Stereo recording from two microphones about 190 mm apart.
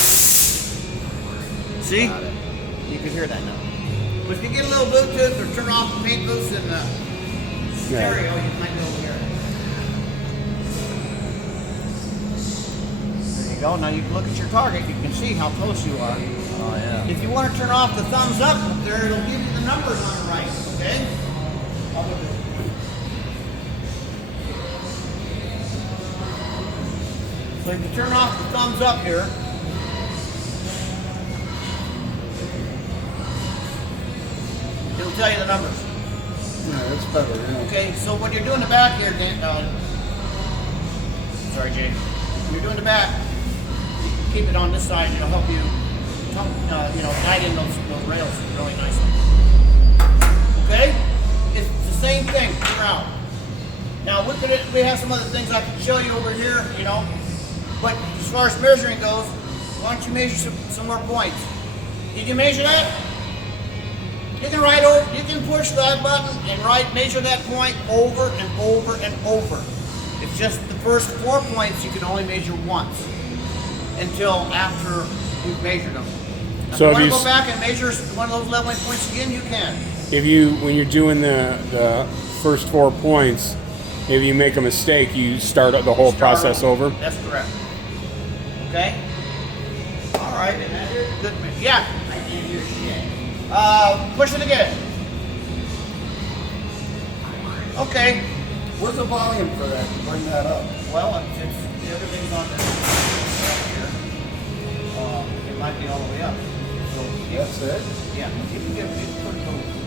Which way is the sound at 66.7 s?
35° left (ahead or behind).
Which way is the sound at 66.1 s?
25° left (ahead or behind).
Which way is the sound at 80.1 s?
25° right (ahead or behind).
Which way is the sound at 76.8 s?
20° right (ahead or behind).